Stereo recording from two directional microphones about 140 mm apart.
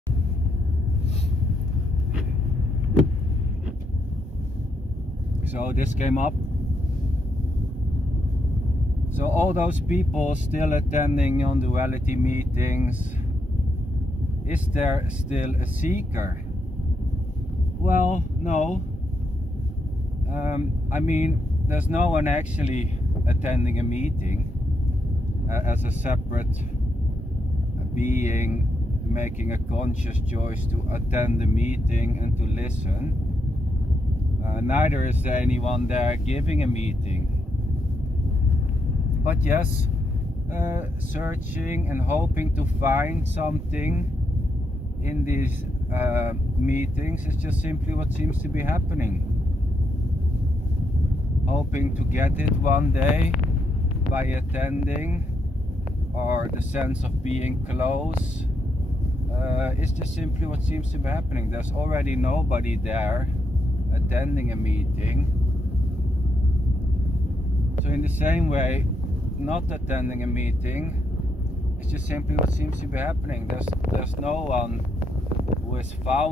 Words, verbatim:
So this came up. So all those people still attending non-duality meetings, is there still a seeker? Well, no. Um, I mean, there's no one actually attending a meeting uh, as a separate being making a conscious choice to attend the meeting and to listen. Uh, neither is there anyone there giving a meeting. But yes, uh, searching and hoping to find something in these uh, meetings is just simply what seems to be happening. Hoping to get it one day by attending, or the sense of being close, uh, is just simply what seems to be happening. There's already nobody there attending a meeting. So in the same way, not attending a meeting is just simply what seems to be happening. There's, there's no one who is found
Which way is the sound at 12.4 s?
15° right (ahead or behind).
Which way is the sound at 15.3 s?
60° left (ahead or behind).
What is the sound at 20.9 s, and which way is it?
Speech, 55° left (ahead or behind).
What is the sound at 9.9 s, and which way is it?
Speech, 60° left (ahead or behind).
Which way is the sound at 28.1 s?
60° left (ahead or behind).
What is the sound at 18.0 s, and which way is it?
Speech, 60° left (ahead or behind).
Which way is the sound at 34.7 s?
60° left (ahead or behind).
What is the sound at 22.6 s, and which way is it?
Speech, 55° left (ahead or behind).